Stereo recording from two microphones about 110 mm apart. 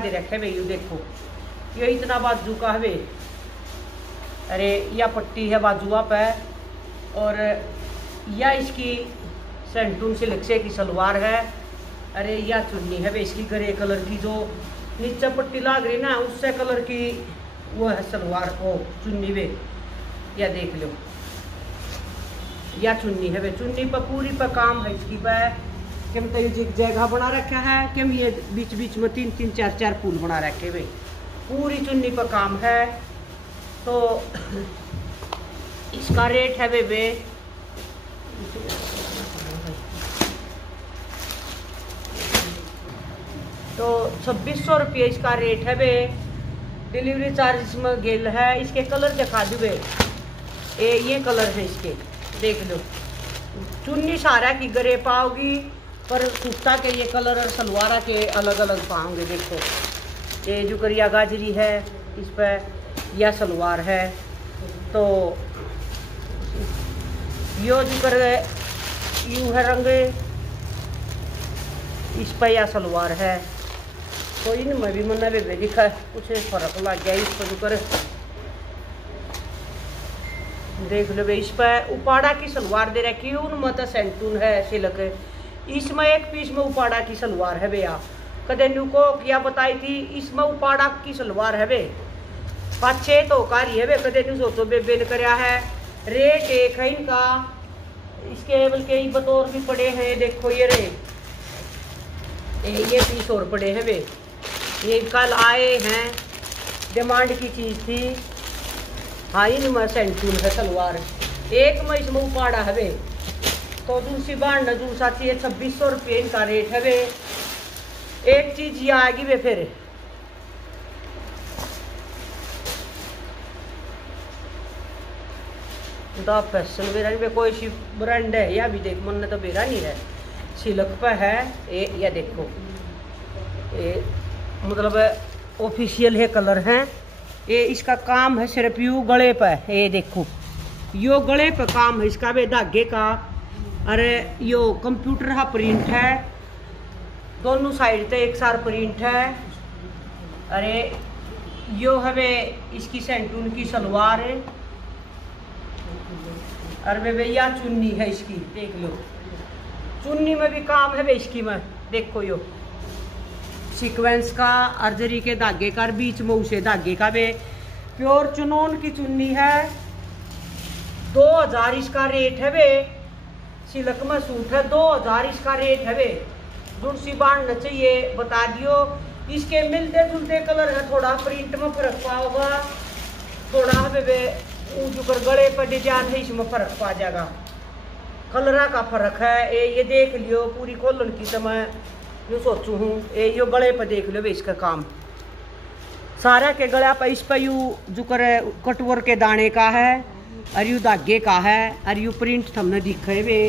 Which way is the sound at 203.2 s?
15° right (ahead or behind).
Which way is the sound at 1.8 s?
10° right (ahead or behind).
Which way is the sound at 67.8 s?
5° right (ahead or behind).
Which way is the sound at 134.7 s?
Centre (ahead or behind).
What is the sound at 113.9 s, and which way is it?
Speech, 5° right (ahead or behind).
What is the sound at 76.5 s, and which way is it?
A man's voice, 5° right (ahead or behind).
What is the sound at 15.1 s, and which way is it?
Speech, 15° left (ahead or behind).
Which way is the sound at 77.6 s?
10° left (ahead or behind).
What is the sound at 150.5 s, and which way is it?
Speech, 10° right (ahead or behind).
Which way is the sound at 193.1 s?
Centre (ahead or behind).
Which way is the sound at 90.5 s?
Centre (ahead or behind).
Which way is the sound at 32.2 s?
5° right (ahead or behind).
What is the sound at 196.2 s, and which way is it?
A woman's voice, 20° right (ahead or behind).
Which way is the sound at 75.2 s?
20° right (ahead or behind).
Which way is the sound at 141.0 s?
Centre (ahead or behind).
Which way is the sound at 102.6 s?
15° right (ahead or behind).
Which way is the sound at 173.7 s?
5° right (ahead or behind).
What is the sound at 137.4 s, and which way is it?
Speech, 5° right (ahead or behind).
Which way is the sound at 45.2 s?
5° right (ahead or behind).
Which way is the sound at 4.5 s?
Centre (ahead or behind).